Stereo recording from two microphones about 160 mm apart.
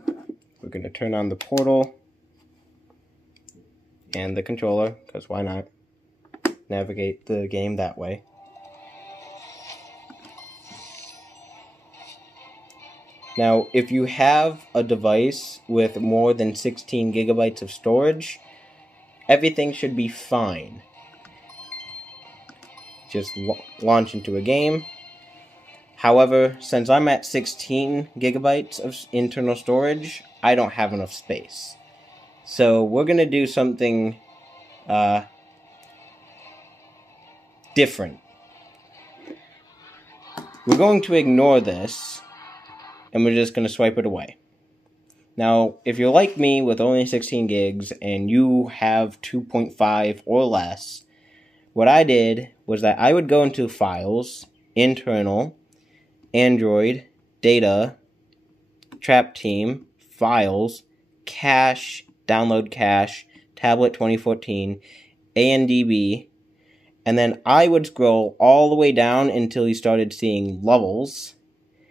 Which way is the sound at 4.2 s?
5° left (ahead or behind).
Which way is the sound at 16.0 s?
5° left (ahead or behind).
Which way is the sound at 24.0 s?
Centre (ahead or behind).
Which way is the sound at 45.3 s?
5° left (ahead or behind).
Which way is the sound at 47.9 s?
5° left (ahead or behind).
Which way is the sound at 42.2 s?
20° left (ahead or behind).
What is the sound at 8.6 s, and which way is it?
Music, 15° left (ahead or behind).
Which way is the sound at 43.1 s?
5° left (ahead or behind).